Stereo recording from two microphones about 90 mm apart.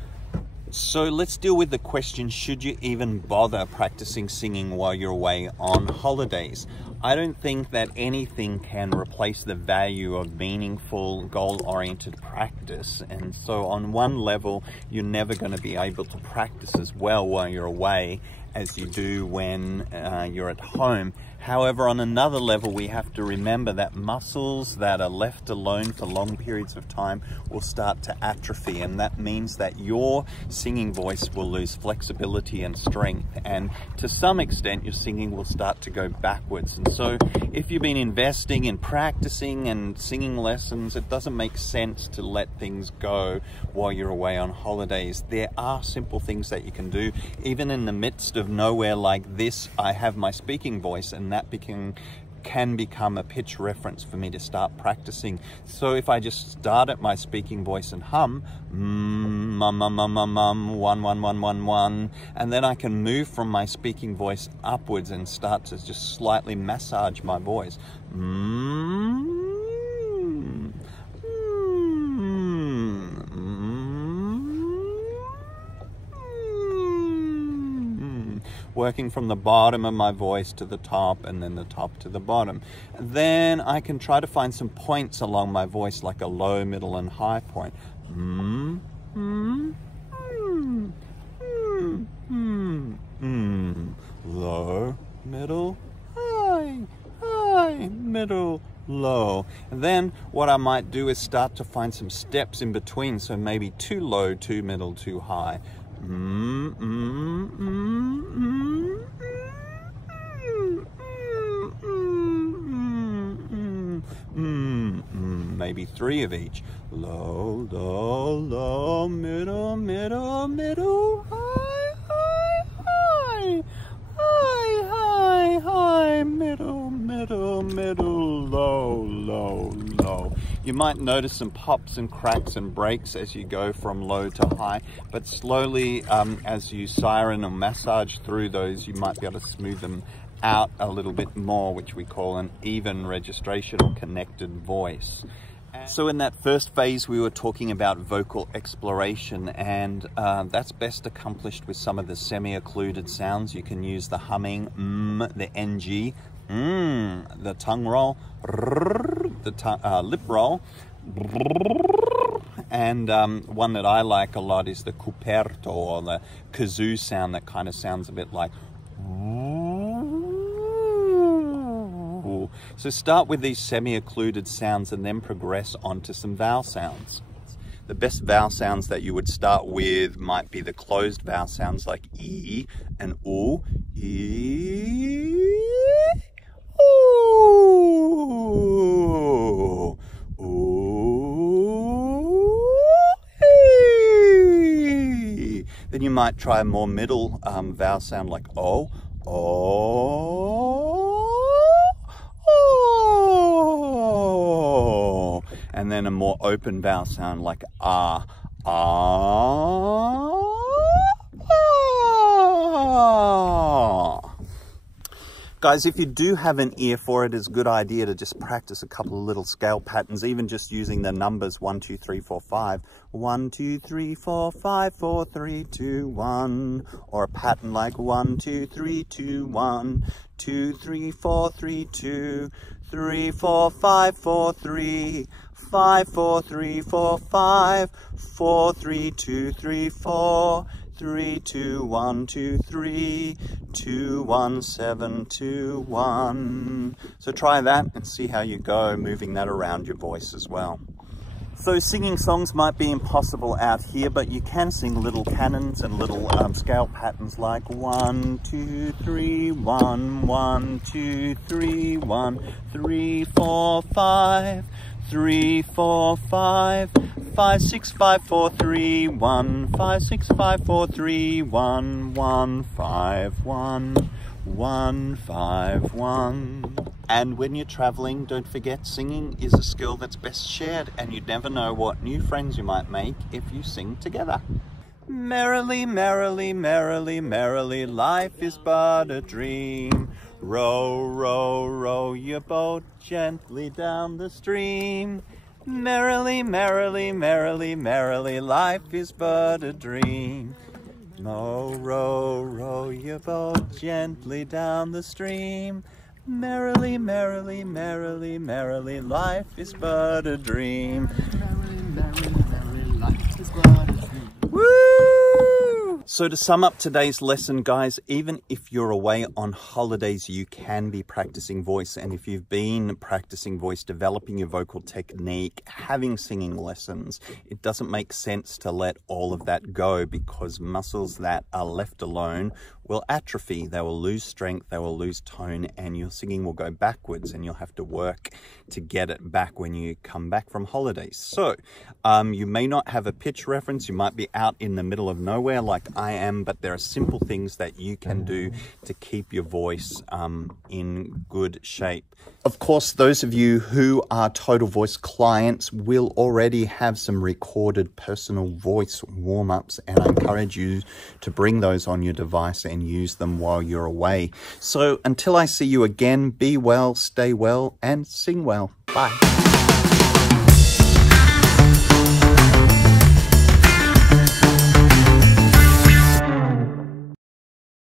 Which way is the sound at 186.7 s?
5° left (ahead or behind).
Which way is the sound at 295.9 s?
15° right (ahead or behind).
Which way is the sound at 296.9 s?
5° right (ahead or behind).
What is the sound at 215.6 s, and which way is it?
Speech, 40° left (ahead or behind).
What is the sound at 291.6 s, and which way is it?
Speech, 15° right (ahead or behind).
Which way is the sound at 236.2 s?
40° left (ahead or behind).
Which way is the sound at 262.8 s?
15° left (ahead or behind).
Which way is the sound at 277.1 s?
5° left (ahead or behind).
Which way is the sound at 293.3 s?
5° left (ahead or behind).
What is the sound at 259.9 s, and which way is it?
Speech, 30° left (ahead or behind).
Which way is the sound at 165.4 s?
Centre (ahead or behind).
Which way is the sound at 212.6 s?
10° left (ahead or behind).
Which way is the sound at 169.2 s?
10° left (ahead or behind).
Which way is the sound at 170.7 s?
5° left (ahead or behind).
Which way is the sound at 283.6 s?
Centre (ahead or behind).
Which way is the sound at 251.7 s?
30° left (ahead or behind).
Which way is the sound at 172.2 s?
5° left (ahead or behind).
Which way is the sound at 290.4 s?
15° right (ahead or behind).